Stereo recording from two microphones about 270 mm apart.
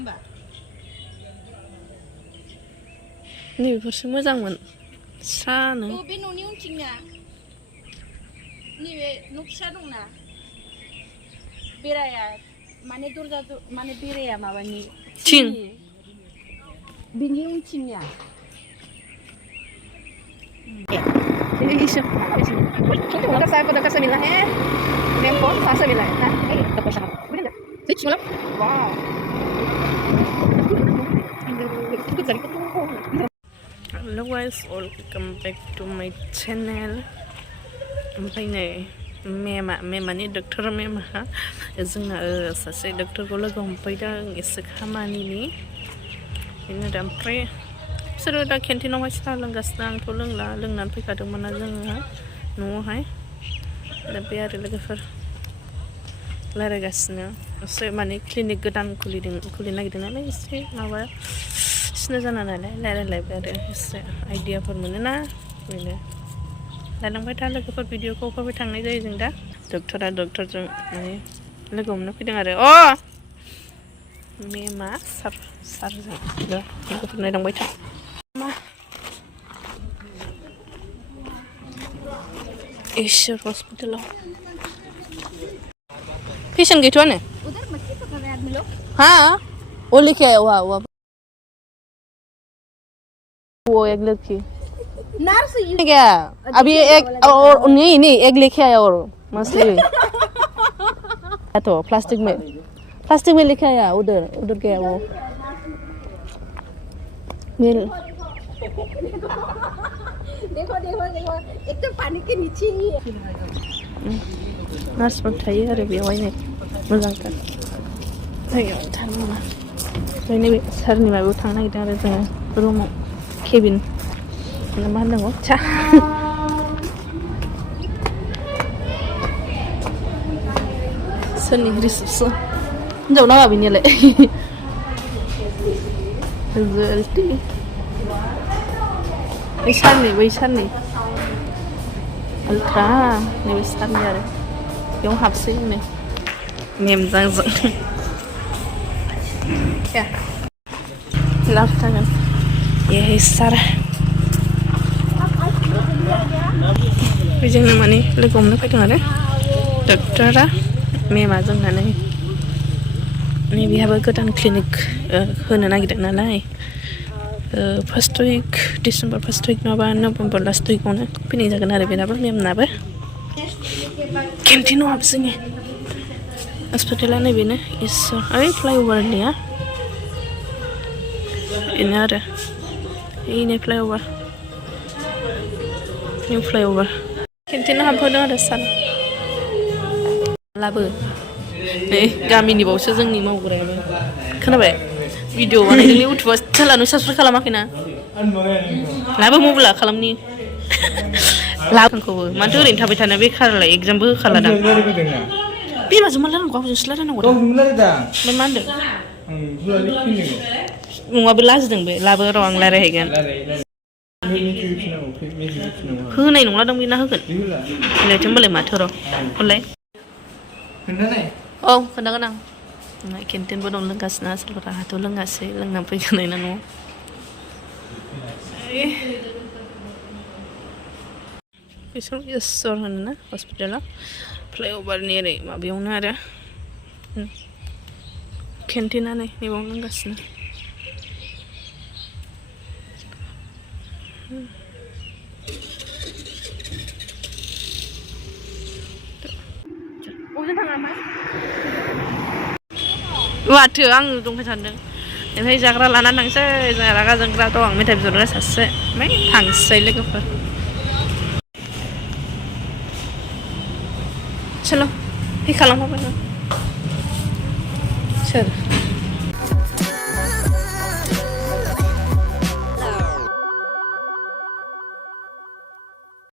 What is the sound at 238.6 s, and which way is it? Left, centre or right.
Speech, centre.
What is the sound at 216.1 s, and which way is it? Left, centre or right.
Speech, centre.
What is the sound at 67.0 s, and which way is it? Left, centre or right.
Speech, centre.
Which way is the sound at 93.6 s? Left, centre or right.
Centre.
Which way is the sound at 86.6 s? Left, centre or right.
Centre.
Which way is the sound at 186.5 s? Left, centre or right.
Centre.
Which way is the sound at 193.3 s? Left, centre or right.
Right.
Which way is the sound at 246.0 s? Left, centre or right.
Right.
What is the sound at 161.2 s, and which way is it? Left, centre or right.
Speech, centre.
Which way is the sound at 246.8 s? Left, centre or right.
Right.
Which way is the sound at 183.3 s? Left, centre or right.
Centre.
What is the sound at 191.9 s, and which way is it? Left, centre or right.
Speech, centre.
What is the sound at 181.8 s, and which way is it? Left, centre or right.
Speech, centre.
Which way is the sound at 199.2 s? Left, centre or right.
Centre.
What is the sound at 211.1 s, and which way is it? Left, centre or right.
Speech, centre.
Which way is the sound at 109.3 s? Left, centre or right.
Left.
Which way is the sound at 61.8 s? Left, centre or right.
Centre.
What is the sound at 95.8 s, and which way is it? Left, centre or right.
A woman's voice, centre.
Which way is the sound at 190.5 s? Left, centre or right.
Centre.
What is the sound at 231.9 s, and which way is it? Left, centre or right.
Speech, centre.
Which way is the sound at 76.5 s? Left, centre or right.
Centre.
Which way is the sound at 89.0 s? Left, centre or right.
Centre.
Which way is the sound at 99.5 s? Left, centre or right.
Left.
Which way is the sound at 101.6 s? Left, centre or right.
Right.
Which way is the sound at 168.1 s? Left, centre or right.
Centre.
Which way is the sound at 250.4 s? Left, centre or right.
Left.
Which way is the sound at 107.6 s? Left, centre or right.
Right.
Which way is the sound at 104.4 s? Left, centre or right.
Right.